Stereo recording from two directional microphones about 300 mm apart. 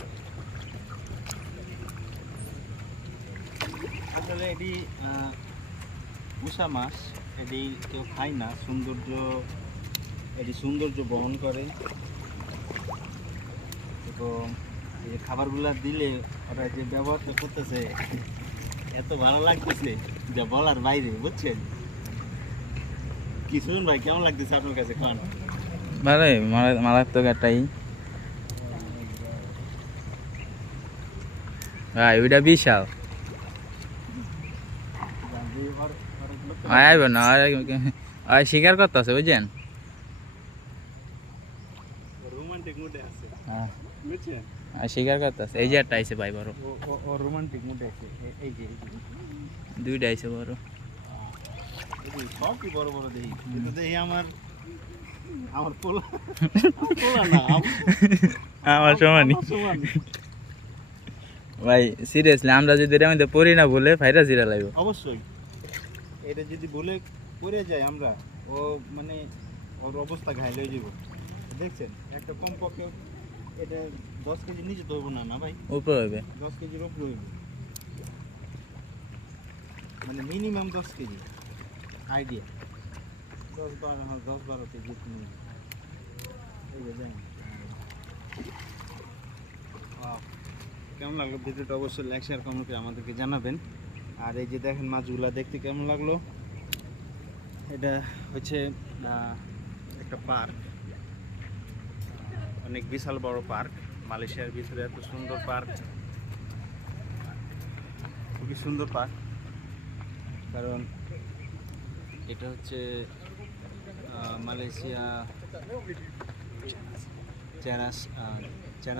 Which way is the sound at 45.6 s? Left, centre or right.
Centre.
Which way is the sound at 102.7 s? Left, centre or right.
Centre.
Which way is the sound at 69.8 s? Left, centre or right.
Right.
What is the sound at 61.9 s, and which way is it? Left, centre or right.
Speech, right.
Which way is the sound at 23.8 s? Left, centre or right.
Centre.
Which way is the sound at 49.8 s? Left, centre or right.
Centre.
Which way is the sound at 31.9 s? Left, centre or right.
Centre.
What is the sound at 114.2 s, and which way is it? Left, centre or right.
Speech, centre.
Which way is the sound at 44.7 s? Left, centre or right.
Centre.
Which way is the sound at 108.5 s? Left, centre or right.
Centre.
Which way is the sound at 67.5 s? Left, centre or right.
Right.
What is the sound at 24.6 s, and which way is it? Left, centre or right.
Speech, right.